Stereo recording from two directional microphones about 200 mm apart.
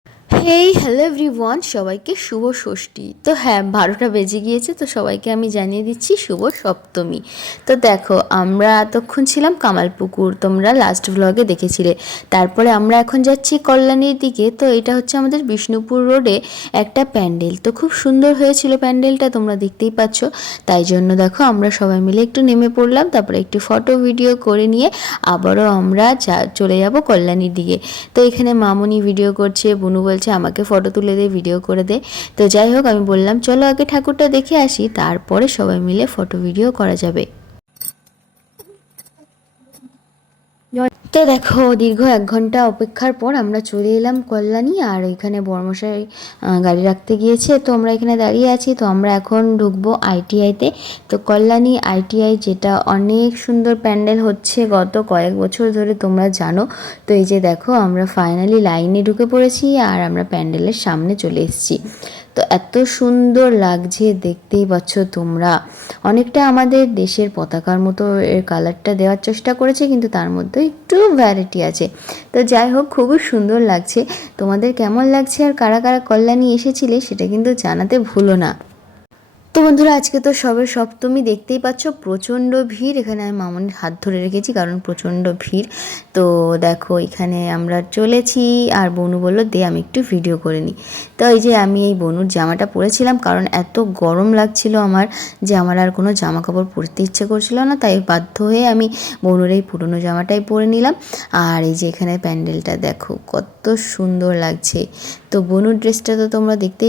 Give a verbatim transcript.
Hey hello everyone, সবাইকে শুভ ষষ্ঠী। তো হ্যাঁ, বারোটা বেজে গিয়েছে, তো সবাইকে আমি জানিয়ে দিচ্ছি শুভ সপ্তমী। তো দেখো, আমরা এতক্ষণ ছিলাম কামালপুকুর, তোমরা লাস্ট ভ্লগে দেখেছিলে। তারপরে আমরা এখন যাচ্ছি কল্যাণীর দিকে। তো এটা হচ্ছে আমাদের বিষ্ণুপুর রোডে একটা প্যান্ডেল। তো খুব সুন্দর হয়েছিল প্যান্ডেলটা, তোমরা দেখতেই পাচ্ছ। তাই জন্য দেখো আমরা সবাই মিলে একটু নেমে পড়লাম, তারপরে একটু ফটো ভিডিও করে নিয়ে আবারও আমরা চলে যাব কল্যাণীর দিকে। তো এখানে মামনি ভিডিও করছে, বুনু বলছে আমাকে ফটো তুলে দে, ভিডিও করে দে। তো যাই হোক, আমি বললাম চলো আগে ঠাকুরটা দেখে আসি, তারপরে সবাই মিলে ফটো ভিডিও করা যাবে। তো দেখো, দীর্ঘ এক ঘন্টা অপেক্ষার পর আমরা চলে এলাম কল্যাণী। আর এখানে বর্মশাই গাড়ি রাখতে গিয়েছে, তো আমরা এখানে দাঁড়িয়ে আছি। তো আমরা এখন ঢুকবো আইটিআইতে। তো কল্যাণী আইটিআই, যেটা অনেক সুন্দর প্যান্ডেল হচ্ছে গত কয়েক বছর ধরে, তোমরা জানো। তো এই যে দেখো, আমরা ফাইনালি লাইনে ঢুকে পড়েছি আর আমরা প্যান্ডেলের সামনে চলে এসেছি। তো এত সুন্দর লাগছে, দেখতেই পাচ্ছ তোমরা। অনেকটা আমাদের দেশের পতাকার মতো এর কালারটা দেওয়ার চেষ্টা করেছে, কিন্তু তার মধ্যে একটু ভ্যারাইটি আছে। তো যাই হোক, খুবই সুন্দর লাগছে। তোমাদের কেমন লাগছে আর কারা কারা কল্যাণী এসেছিলে সেটা কিন্তু জানাতে ভুলো না। তো বন্ধুরা, আজকে তো সবে সপ্তমী, দেখতেই পাচ্ছ প্রচণ্ড ভিড়। এখানে আমি মামনির হাত ধরে রেখেছি কারণ প্রচণ্ড ভিড়। তো দেখো, এখানে আমরা চলেছি আর বনু বললো দে আমি একটু ভিডিও করে নিই। তো এই যে আমি এই বনুর জামাটা পরেছিলাম, কারণ এত গরম লাগছিল আমার যে আমার আর কোনো জামা কাপড় পরতে ইচ্ছে করছিল না। তাই বাধ্য হয়ে আমি বনুর এই পুরনো জামাটাই পরে নিলাম। আর এই যে এখানে প্যান্ডেলটা দেখো কত সুন্দর লাগছে। তো বনুর ড্রেসটা তো তোমরা দেখতেই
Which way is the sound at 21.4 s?
20° left (ahead or behind).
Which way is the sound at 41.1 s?
25° left (ahead or behind).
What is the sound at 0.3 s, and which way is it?
Speech, 25° left (ahead or behind).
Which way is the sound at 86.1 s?
10° left (ahead or behind).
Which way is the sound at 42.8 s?
20° left (ahead or behind).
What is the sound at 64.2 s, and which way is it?
A woman's voice, 20° left (ahead or behind).